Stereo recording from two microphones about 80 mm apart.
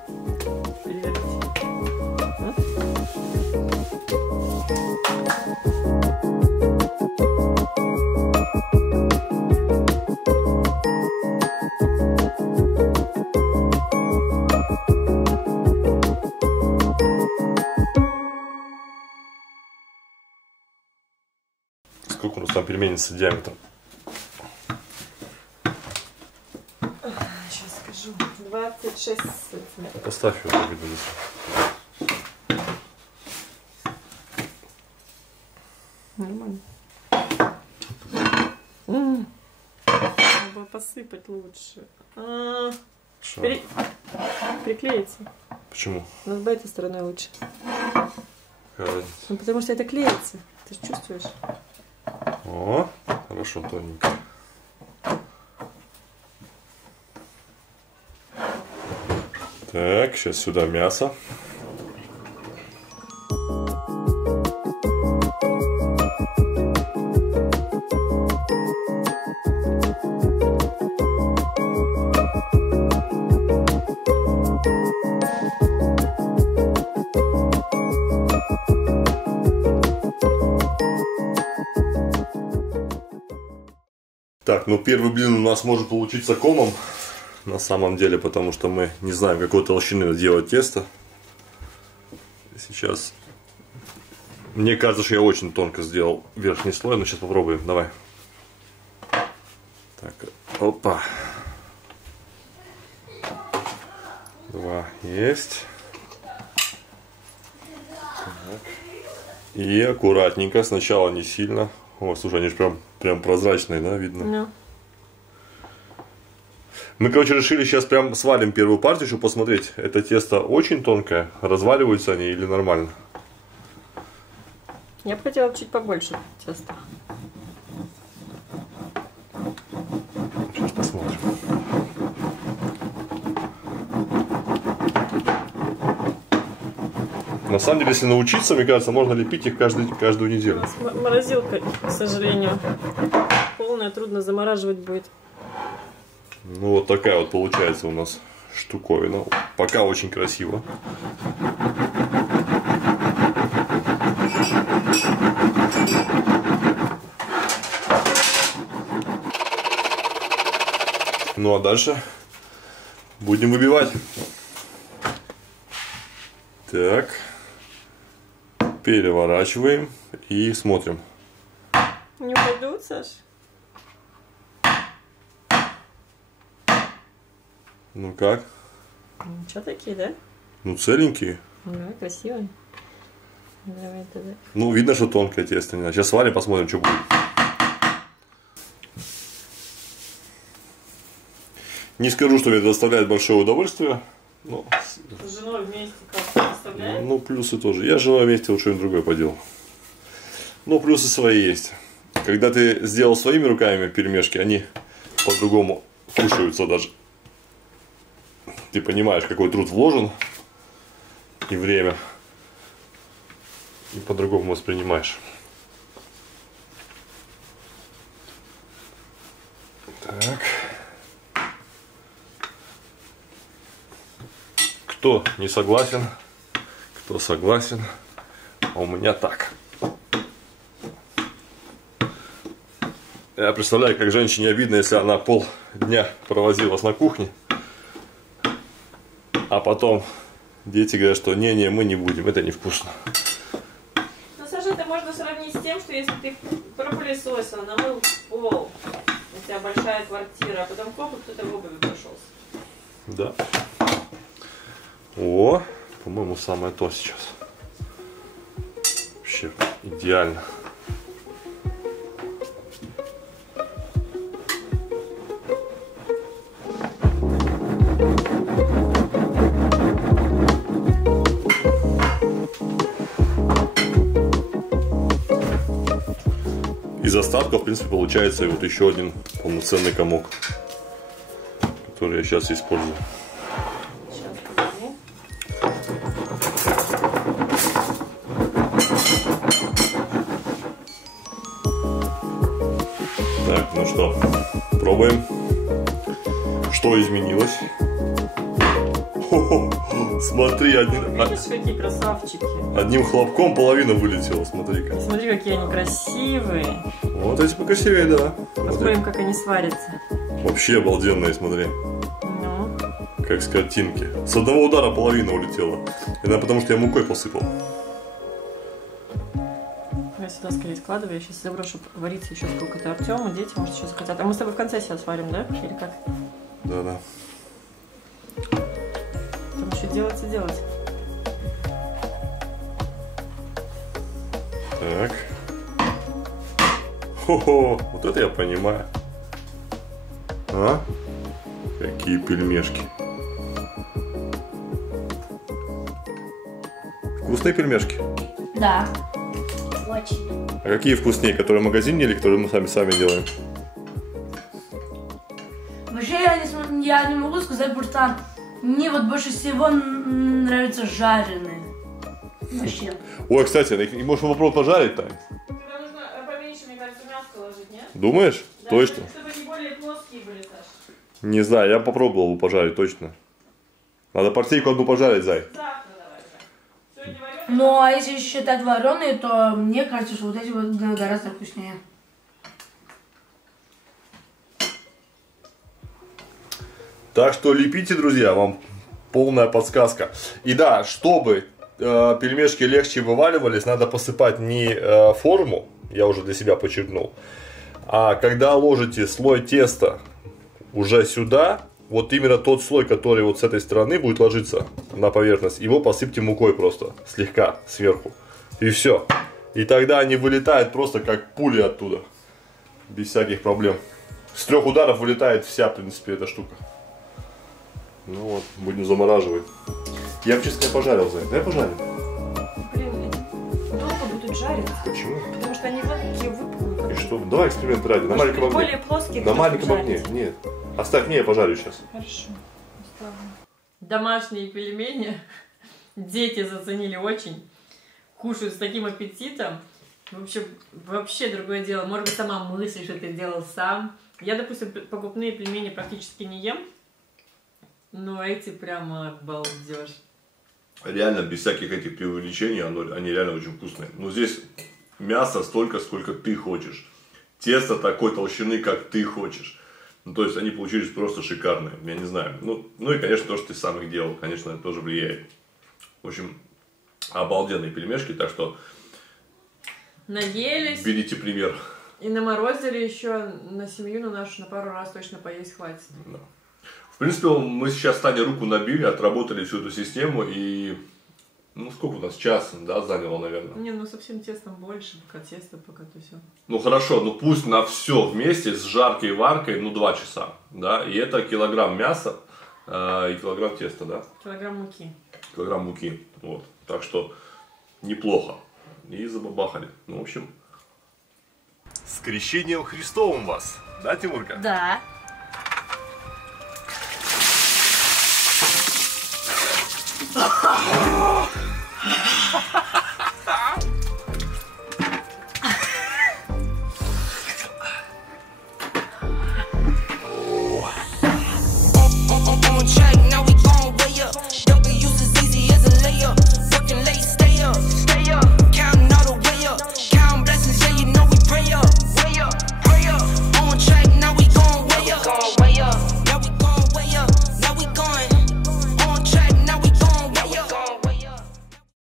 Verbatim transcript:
Сколько у нас там пельменница диаметром? Сейчас скажу. двадцать шесть сантиметров. Поставь ее, так видно здесь. Нормально. М-м. Надо посыпать лучше. А, При... Приклеится. Почему? У нас бы этой стороной лучше. Ну, потому что это клеится. Ты же чувствуешь? О, хорошо, тоненько. Так, сейчас сюда мясо. Так, ну первый блин у нас может получиться комом, на самом деле, потому что мы не знаем, какой толщины делать тесто. Сейчас, мне кажется, что я очень тонко сделал верхний слой, но сейчас попробуем, давай. Так, опа. Два, есть. Так. И аккуратненько, сначала не сильно. О, слушай, они же прям, прям прозрачные, да, видно? Да. Мы, короче, решили сейчас прям свалим первую партию, чтобы посмотреть, это тесто очень тонкое, разваливаются они или нормально? Я бы хотела чуть побольше теста. Сейчас посмотрим. На самом деле, если научиться, мне кажется, можно лепить их каждый, каждую неделю. У нас морозилка, к сожалению, полная, трудно замораживать будет. Ну, вот такая вот получается у нас штуковина. Пока очень красиво. Ну, а дальше будем выбивать. Так. Переворачиваем и смотрим. Не пойдут, Саш? Ну как? Ну, что такие, да? Ну, целенькие. Да, красивые. Давай тогда. Ну, видно, что тонкое тесто. Сейчас сварим, посмотрим, что будет. Не скажу, что мне это доставляет большое удовольствие. Но... С женой вместе как доставляет? Ну, плюсы тоже. Я с женой вместе вот что-нибудь другое поделал. Но плюсы свои есть. Когда ты сделал своими руками пельмешки, они по-другому кушаются даже. Ты понимаешь, какой труд вложен и время. И по-другому воспринимаешь. Так. Кто не согласен, кто согласен, а у меня так. Я представляю, как женщине обидно, если она полдня провозилась на кухне, а потом дети говорят, что не-не, мы не будем, это невкусно. Ну, Саша, это можно сравнить с тем, что если ты пропылесосил, намыл пол, у тебя большая квартира, а потом хоп, кто-то в обуви прошелся. Да. О, по-моему, самое то сейчас. Вообще идеально. Из остатков, в принципе, получается и вот еще один полноценный комок. который я сейчас использую. Сейчас покажу. Так, ну что, пробуем. Что изменилось? Хо-хо, смотри, один... Видишь, какие красавчики. Одним хлопком половина вылетела, смотри-ка. Смотри, какие они красивые. Вот эти покрасивее, да. Посмотрим, как они сварятся. Вообще обалденные, смотри. Ну. Как с картинки. С одного удара половина улетела. Это потому, что я мукой посыпал. Я сюда скорее складываю. Я сейчас заброшу, чтобы вариться еще сколько-то Артему. Дети, может, еще захотят. А мы с тобой в конце себя сварим, да? Или как? Да-да. Там еще делать и делать. Так. Хо-хо, вот это я понимаю. А? Какие пельмешки. Вкусные пельмешки? Да. Очень. А какие вкуснее, которые в магазине или которые мы сами сами делаем? Вообще я не, я не могу сказать, потому что мне вот больше всего нравятся жареные. Вообще. Ой, кстати, их можно попробовать пожарить, Тань? Туда нужно поменьше, мне кажется, мяско ложить, нет? Думаешь? Да, точно? Чтобы они более плоские были, Саша. Не знаю, я попробовал бы пожарить, точно. Надо портейку одну пожарить, Зай. Завтра давай, Зай. Сегодня вареные. Ну, а если считать вареные, то мне кажется, что вот эти вот гораздо вкуснее. Так что лепите, друзья, вам полная подсказка. И да, чтобы э, пельмешки легче вываливались, надо посыпать не э, форму, я уже для себя подчеркнул, а когда ложите слой теста уже сюда, вот именно тот слой, который вот с этой стороны будет ложиться на поверхность, его посыпьте мукой просто, слегка, сверху. И все. И тогда они вылетают просто как пули оттуда, без всяких проблем. С трех ударов вылетает вся, в принципе, эта штука. Ну вот, будем замораживать. Я бы, честно, не пожарил, Зай. Дай пожарим. Блин, долго будут жарить. Почему? Потому что они вот такие выпуклые. И что? Давай эксперимент ради. На маленьком огне. Более плоские. На маленьком огне. Нет. Оставь, не, я пожарю сейчас. Хорошо. Оставлю. Домашние пельмени. Дети заценили очень. Кушают с таким аппетитом. В общем, вообще другое дело. Может быть, сама мысль, что ты делал сам. Я, допустим, покупные пельмени практически не ем. Ну, эти прямо балдеж. Реально, без всяких этих преувеличений, оно, они реально очень вкусные. Но здесь мясо столько, сколько ты хочешь. Тесто такой толщины, как ты хочешь. Ну, то есть, они получились просто шикарные. Я не знаю. Ну, ну и, конечно, то, что ты сам их делал, конечно, это тоже влияет. В общем, обалденные пельмешки, так что... Наелись. Берите пример. И наморозили еще на семью, на нашу, на пару раз точно поесть хватит. Да. В принципе, мы сейчас с Таней руку набили, отработали всю эту систему и, ну, сколько у нас, час, да, заняло, наверное? Не, ну, совсем тестом больше, пока тесто, пока то все. Ну, хорошо, ну, пусть на все вместе с жаркой и варкой, ну, два часа, да, и это килограмм мяса э, и килограмм теста, да? Килограмм муки. Килограмм муки, вот, так что неплохо, и забабахали, ну, в общем. С крещением Христовым вас, да, Тимурка? Да.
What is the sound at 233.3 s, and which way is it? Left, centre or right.
Speech, right.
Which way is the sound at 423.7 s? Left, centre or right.
Left.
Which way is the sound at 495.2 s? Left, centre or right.
Centre.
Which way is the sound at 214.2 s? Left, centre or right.
Right.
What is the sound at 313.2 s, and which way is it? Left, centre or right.
Speech, right.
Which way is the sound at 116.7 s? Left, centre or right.
Right.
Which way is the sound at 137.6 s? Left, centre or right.
Right.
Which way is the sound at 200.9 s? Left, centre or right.
Right.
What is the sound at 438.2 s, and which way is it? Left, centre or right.
Speech, centre.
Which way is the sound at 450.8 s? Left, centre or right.
Centre.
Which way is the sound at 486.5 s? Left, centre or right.
Centre.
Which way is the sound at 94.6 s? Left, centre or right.
Right.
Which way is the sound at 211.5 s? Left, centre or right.
Right.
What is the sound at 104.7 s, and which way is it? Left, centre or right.
Speech, right.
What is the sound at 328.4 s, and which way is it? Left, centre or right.
Music, centre.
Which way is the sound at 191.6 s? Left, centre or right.
Right.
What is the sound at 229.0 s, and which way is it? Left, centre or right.
Speech, right.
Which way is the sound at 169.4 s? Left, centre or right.
Right.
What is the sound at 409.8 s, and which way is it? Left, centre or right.
Speech, centre.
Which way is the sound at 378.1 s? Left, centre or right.
Centre.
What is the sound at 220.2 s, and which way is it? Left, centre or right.
Cutlery, right.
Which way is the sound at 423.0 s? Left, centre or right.
Centre.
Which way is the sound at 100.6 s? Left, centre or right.
Right.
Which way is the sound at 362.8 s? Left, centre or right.
Centre.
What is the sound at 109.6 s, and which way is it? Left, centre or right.
Speech, right.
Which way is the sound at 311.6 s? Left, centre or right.
Centre.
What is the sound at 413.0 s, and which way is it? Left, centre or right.
Speech, centre.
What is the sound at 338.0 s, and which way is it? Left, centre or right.
Speech, right.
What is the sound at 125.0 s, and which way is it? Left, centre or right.
Speech, left.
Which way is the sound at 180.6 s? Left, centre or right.
Right.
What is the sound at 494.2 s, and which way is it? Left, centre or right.
Speech, centre.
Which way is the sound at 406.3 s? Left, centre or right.
Left.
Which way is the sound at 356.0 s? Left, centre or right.
Centre.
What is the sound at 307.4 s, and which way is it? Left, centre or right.
Speech, right.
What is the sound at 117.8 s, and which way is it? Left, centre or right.
Speech, right.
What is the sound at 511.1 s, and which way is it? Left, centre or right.
Music, centre.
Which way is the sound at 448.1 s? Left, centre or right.
Centre.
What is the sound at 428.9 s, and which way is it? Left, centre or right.
Speech, right.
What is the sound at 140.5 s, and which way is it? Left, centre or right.
Speech, left.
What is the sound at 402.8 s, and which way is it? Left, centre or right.
Speech, left.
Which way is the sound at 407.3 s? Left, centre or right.
Left.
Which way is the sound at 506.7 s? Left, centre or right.
Centre.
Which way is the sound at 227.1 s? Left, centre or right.
Right.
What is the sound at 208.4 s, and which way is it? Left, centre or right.
Speech, right.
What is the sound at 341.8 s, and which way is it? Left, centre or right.
Speech, right.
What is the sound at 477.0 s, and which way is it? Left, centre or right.
Speech, centre.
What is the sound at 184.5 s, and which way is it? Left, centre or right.
Speech, right.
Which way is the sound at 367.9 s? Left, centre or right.
Centre.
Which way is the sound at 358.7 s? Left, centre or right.
Centre.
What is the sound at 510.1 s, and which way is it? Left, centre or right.
Speech, centre.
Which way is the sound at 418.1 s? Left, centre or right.
Centre.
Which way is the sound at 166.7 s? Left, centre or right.
Right.